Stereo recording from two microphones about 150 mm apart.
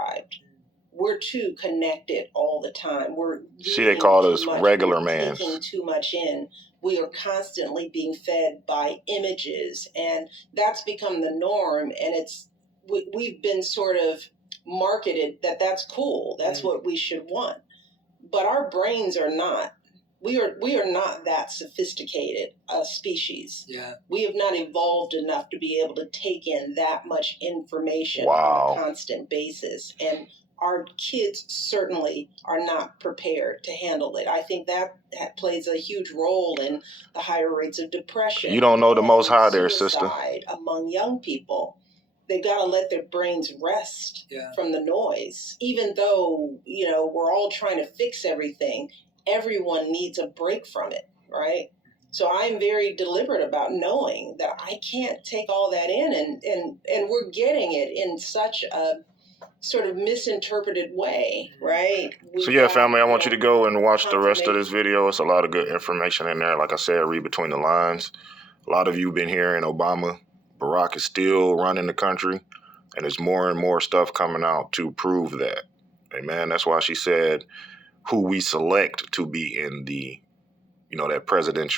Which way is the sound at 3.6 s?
5° right (ahead or behind).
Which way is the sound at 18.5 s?
30° left (ahead or behind).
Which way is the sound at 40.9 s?
30° left (ahead or behind).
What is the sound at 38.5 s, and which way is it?
Speech, 5° right (ahead or behind).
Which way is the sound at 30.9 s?
30° left (ahead or behind).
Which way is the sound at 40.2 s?
30° left (ahead or behind).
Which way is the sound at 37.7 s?
30° left (ahead or behind).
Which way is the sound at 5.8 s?
30° left (ahead or behind).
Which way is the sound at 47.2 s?
30° left (ahead or behind).